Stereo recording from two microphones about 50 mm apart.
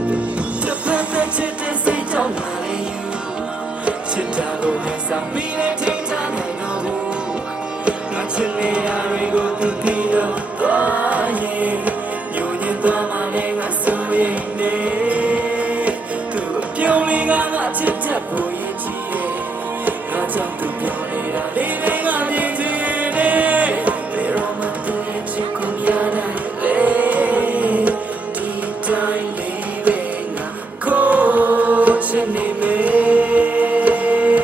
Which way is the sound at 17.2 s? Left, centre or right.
Right.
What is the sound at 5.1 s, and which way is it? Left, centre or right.
Music, right.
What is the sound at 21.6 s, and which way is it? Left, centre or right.
Music, right.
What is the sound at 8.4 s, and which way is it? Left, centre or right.
Music, right.